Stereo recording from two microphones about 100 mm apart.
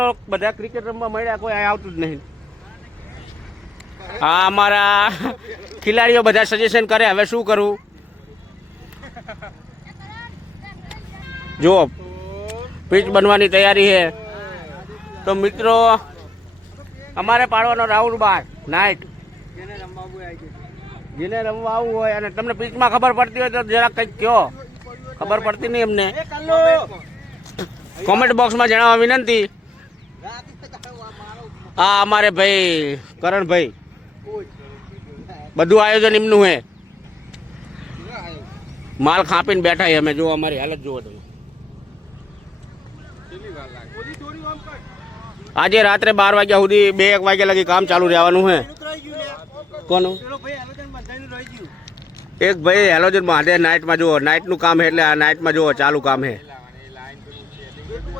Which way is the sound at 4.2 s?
5° left (ahead or behind).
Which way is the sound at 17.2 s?
15° right (ahead or behind).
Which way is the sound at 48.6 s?
30° left (ahead or behind).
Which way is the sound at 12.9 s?
10° right (ahead or behind).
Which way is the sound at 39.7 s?
10° left (ahead or behind).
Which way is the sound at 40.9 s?
90° right.